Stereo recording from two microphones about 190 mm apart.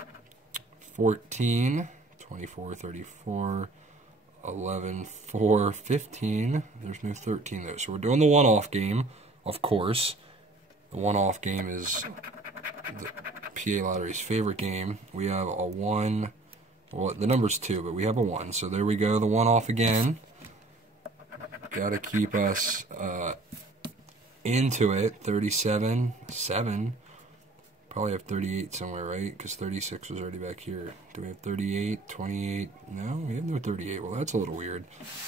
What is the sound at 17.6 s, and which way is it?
Speech, 35° right (ahead or behind).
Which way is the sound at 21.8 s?
45° right (ahead or behind).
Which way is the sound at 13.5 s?
40° right (ahead or behind).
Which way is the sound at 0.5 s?
40° right (ahead or behind).